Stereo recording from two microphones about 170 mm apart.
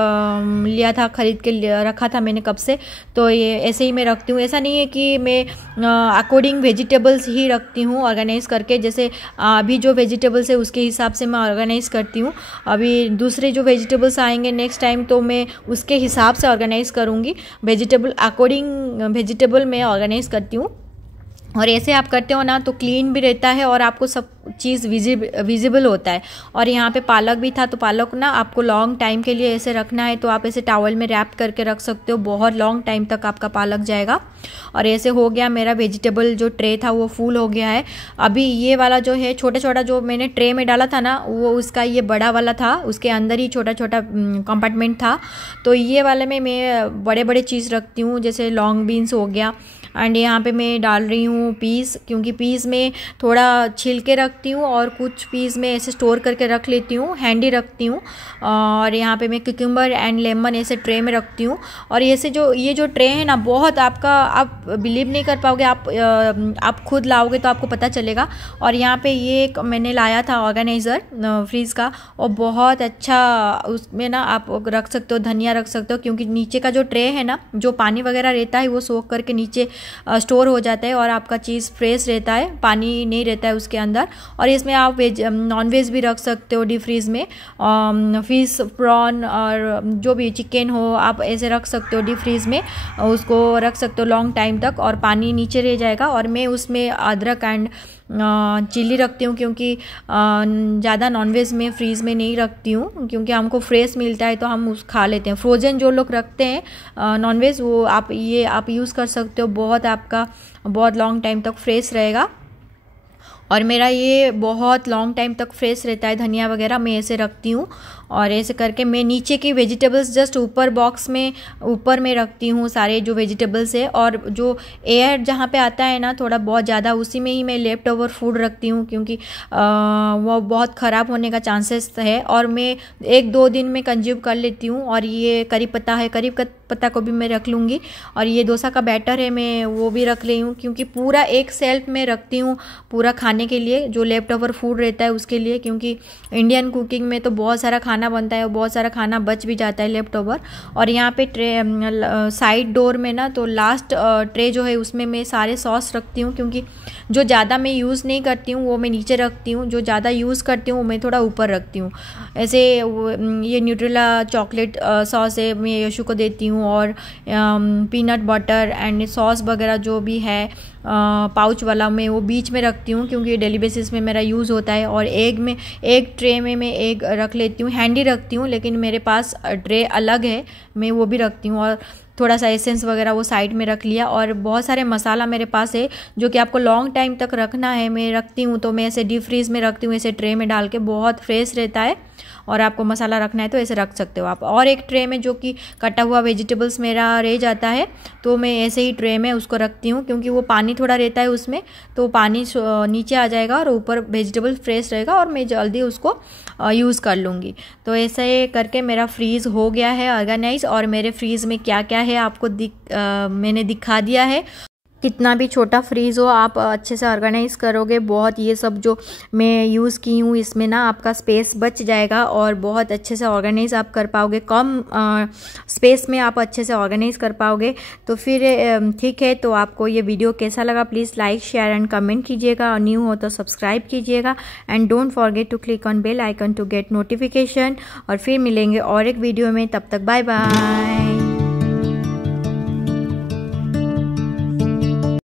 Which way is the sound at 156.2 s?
Centre (ahead or behind).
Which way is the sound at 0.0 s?
5° right (ahead or behind).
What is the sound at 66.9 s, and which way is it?
A woman's voice, centre (ahead or behind).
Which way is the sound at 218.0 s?
5° left (ahead or behind).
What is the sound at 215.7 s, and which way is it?
A woman's voice, 10° left (ahead or behind).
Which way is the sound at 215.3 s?
15° right (ahead or behind).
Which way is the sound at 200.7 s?
Centre (ahead or behind).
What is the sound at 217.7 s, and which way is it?
A woman's voice, 15° right (ahead or behind).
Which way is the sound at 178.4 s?
5° right (ahead or behind).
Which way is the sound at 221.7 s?
10° left (ahead or behind).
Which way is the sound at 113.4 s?
Centre (ahead or behind).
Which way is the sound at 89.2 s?
5° right (ahead or behind).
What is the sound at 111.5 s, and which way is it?
Speech, centre (ahead or behind).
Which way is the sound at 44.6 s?
Centre (ahead or behind).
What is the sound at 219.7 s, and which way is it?
A woman's voice, 15° right (ahead or behind).